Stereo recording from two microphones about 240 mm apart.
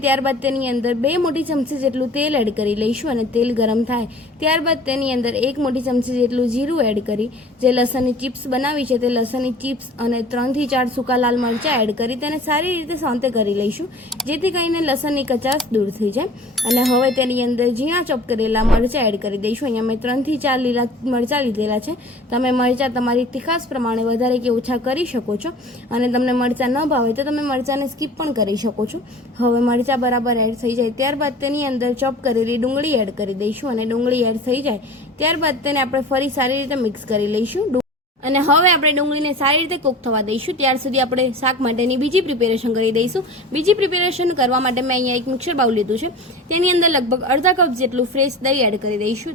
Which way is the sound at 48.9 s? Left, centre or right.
Right.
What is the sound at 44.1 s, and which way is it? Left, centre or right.
A woman's voice, right.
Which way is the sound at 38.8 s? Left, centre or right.
Right.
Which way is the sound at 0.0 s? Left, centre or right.
Centre.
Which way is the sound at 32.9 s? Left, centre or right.
Centre.